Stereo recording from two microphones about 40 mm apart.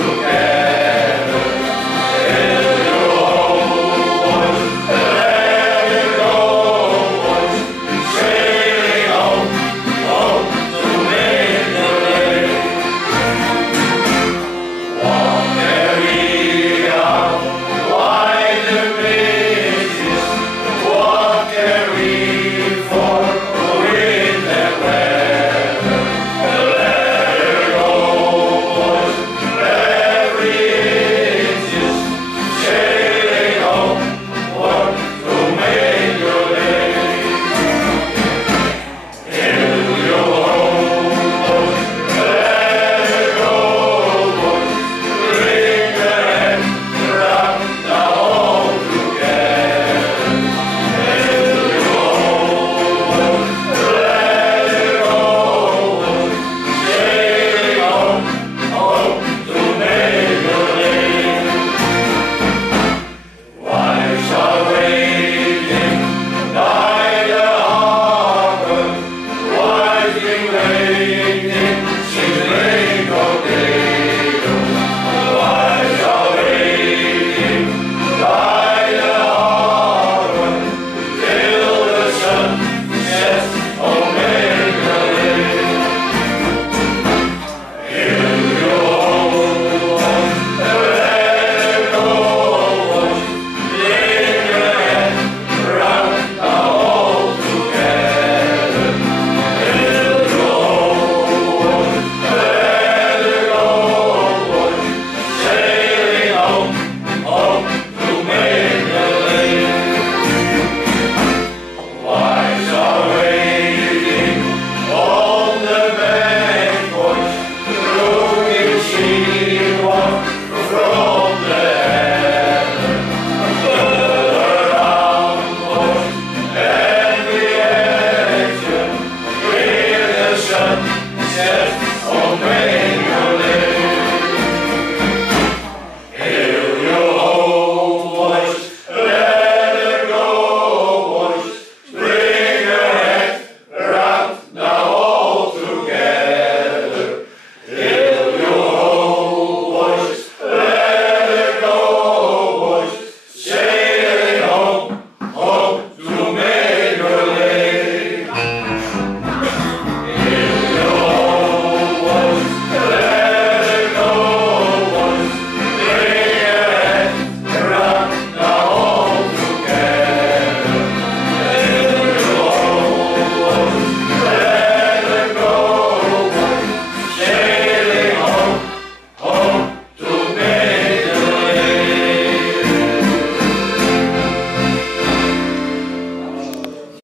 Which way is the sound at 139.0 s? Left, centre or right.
Centre.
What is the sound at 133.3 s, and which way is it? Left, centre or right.
Music, left.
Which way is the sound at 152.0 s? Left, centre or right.
Centre.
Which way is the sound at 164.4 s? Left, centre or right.
Left.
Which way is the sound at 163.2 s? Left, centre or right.
Centre.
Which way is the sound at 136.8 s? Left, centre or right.
Centre.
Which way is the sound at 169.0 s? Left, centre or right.
Centre.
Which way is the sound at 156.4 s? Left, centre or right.
Centre.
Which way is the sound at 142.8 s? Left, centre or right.
Centre.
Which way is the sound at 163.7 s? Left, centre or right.
Centre.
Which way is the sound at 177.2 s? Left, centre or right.
Centre.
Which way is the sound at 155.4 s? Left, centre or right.
Centre.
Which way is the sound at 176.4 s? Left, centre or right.
Centre.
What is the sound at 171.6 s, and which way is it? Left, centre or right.
Music, left.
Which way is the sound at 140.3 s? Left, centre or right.
Centre.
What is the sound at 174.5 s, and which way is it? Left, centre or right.
Choir, centre.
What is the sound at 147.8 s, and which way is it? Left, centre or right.
Chant, centre.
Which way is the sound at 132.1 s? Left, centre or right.
Centre.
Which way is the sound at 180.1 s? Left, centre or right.
Left.